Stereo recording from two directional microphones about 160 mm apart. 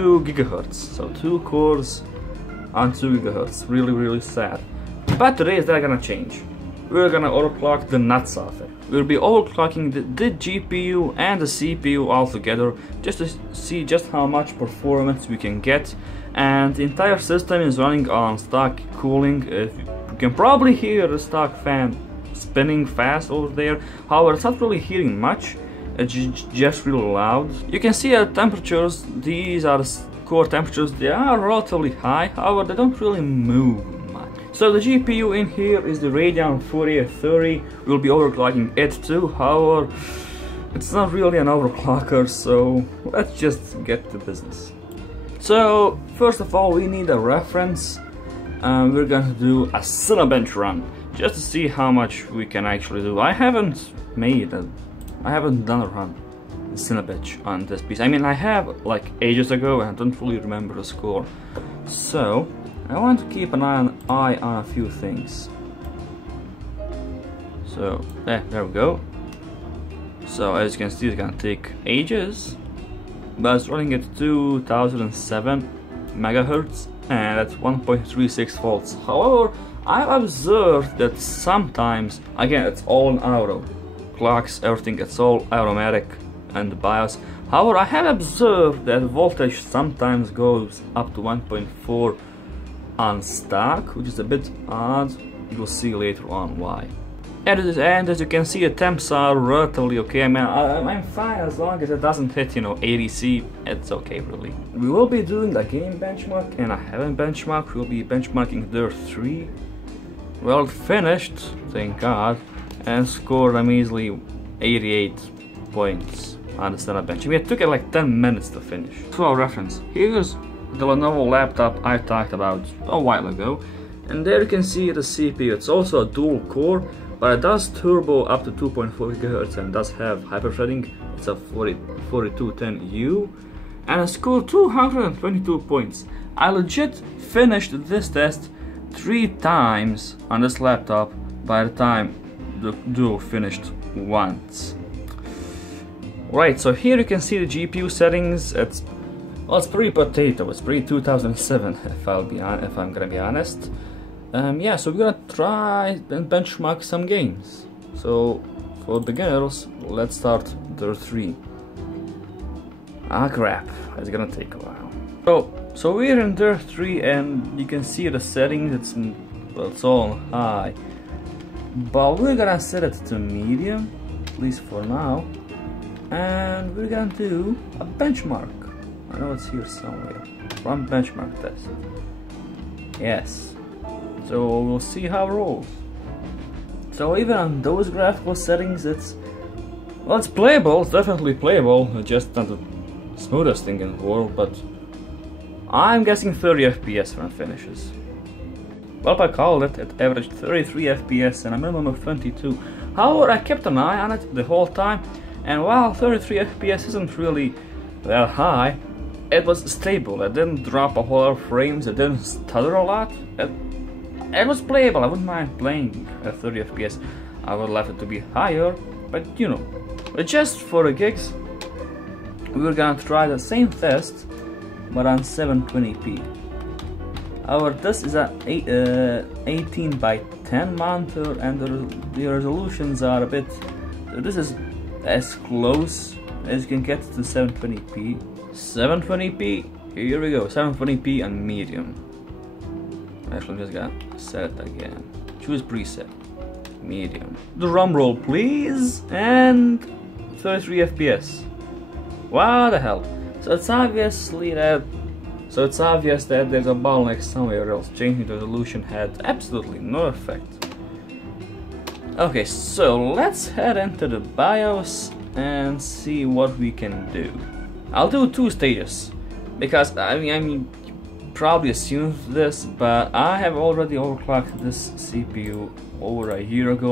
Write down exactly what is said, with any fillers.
two gigahertz, so two cores on two gigahertz. Really, really sad. But today is that gonna change. We're gonna overclock the nuts off it. We'll be overclocking the, the G P U and the C P U all together, just to see just how much performance we can get. And the entire system is running on stock cooling. If you can probably hear the stock fan spinning fast over there. However, it's not really heating much. It's just really loud. You can see at temperatures, these are the core temperatures. They are relatively high. However, they don't really move much. So the G P U in here is the Radeon forty-eight thirty. We'll be overclocking it too. However, it's not really an overclocker, so let's just get to business. So first of all, we need a reference. Um, we're going to do a Cinebench run just to see how much we can actually do. I haven't made a, I haven't done a run in Cinebench on this piece. I mean, I have like ages ago and I don't really remember the score. So I want to keep an eye on, eye on a few things. So eh, there we go. So as you can see, it's gonna take ages, but it's running at two thousand seven megahertz and that's one point three six volts. However, I've observed that sometimes, again, it's all auto clocks, everything, it's all automatic and the BIOS. However, I have observed that voltage sometimes goes up to one point four on stock, which is a bit odd. You'll see later on why. And as you can see, the temps are relatively okay. I mean, I'm fine as long as it doesn't hit, you know, eighty C. It's okay, really. We will be doing a game benchmark, and I haven't benchmarked. We'll be benchmarking Dirt three. Well, finished, thank God, and scored a measly eighty-eight points on the Cinebench. I mean, it took it like ten minutes to finish. For our reference, here's the Lenovo laptop I talked about a while ago, and there you can see the C P U. It's also a dual core, but it does turbo up to two point four gigahertz and does have hyperthreading. It's a forty-two ten U and it scored two hundred twenty-two points. I legit finished this test three times on this laptop by the time the Duo finished once. Right, so here you can see the G P U settings. It's well, it's pretty potato. It's pretty two thousand seven if I'll be on, if I'm gonna be honest. Um, yeah, so we're gonna try and benchmark some games. So for beginners, let's start Dirt three. Ah crap, it's gonna take a while. So, so we're in Dirt three and you can see the settings. It's well, it's all high, but we're gonna set it to medium, at least for now, and we're gonna do a benchmark. I know it's here somewhere. Run benchmark test. Yes. So we'll see how it rolls. So even on those graphical settings, it's well, it's playable. It's definitely playable. It's just not the smoothest thing in the world, but I'm guessing thirty F P S when it finishes. Well, I called it. It averaged thirty-three F P S and a minimum of twenty-two. However, I kept an eye on it the whole time, and while thirty-three F P S isn't really that high, it was stable. It didn't drop a whole lot of frames. It didn't stutter a lot. It, It was playable. I wouldn't mind playing at thirty F P S. I would love it to be higher, but you know, but just for the gigs, we're gonna try the same test, but on seven twenty p. Our this is a eighteen by ten monitor, and the, the resolutions are a bit. This is as close as you can get to seven twenty p. seven twenty p. Here we go. seven twenty p and medium. Actually, I'm just gonna set it again. Choose preset. Medium. The drum roll, please. And thirty-three F P S. What the hell? So it's obviously that. So it's obvious that there's a bottleneck somewhere else. Changing the resolution had absolutely no effect. Okay, so let's head into the BIOS and see what we can do. I'll do two stages because I mean I mean. Probably assumed this, but I have already overclocked this C P U over a year ago.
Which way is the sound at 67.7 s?
5° left (ahead or behind).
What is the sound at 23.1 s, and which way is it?
Speech, 5° right (ahead or behind).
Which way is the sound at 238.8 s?
5° left (ahead or behind).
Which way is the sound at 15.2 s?
Centre (ahead or behind).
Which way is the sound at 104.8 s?
20° left (ahead or behind).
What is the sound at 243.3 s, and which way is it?
Speech, 5° left (ahead or behind).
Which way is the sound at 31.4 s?
Centre (ahead or behind).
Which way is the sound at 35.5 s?
15° right (ahead or behind).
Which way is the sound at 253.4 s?
10° left (ahead or behind).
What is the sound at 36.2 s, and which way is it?
Speech, centre (ahead or behind).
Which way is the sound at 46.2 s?
15° left (ahead or behind).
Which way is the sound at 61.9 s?
10° left (ahead or behind).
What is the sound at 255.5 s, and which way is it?
Speech, 25° right (ahead or behind).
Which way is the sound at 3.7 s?
10° right (ahead or behind).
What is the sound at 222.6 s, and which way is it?
Speech, 5° left (ahead or behind).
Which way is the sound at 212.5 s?
5° left (ahead or behind).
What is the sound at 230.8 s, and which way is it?
Speech, 15° left (ahead or behind).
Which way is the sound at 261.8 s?
Centre (ahead or behind).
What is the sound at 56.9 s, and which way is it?
Speech, 15° left (ahead or behind).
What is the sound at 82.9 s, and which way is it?
A man's voice, 20° left (ahead or behind).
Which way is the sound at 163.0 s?
20° left (ahead or behind).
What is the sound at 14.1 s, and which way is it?
Speech, 20° left (ahead or behind).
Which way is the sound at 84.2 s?
Centre (ahead or behind).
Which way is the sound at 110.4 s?
Centre (ahead or behind).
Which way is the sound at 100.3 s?
15° left (ahead or behind).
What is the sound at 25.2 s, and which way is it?
Speech, 15° left (ahead or behind).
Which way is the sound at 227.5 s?
15° left (ahead or behind).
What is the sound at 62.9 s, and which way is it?
Speech, 25° left (ahead or behind).